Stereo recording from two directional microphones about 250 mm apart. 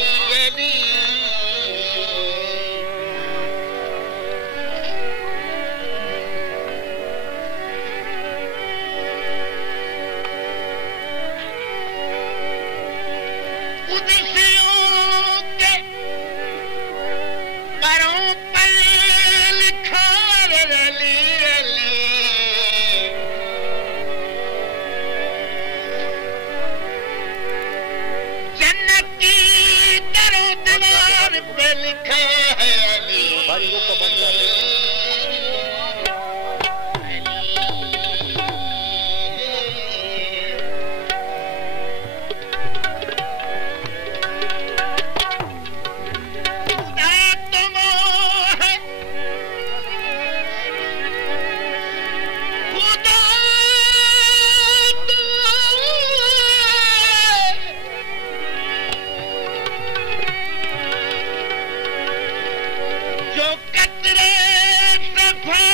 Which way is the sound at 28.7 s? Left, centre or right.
Right.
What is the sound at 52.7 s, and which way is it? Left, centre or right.
Music, right.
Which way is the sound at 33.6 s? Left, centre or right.
Right.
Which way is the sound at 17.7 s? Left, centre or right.
Right.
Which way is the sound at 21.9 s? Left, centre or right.
Right.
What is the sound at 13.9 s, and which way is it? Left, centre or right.
Music, right.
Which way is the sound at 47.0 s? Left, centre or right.
Right.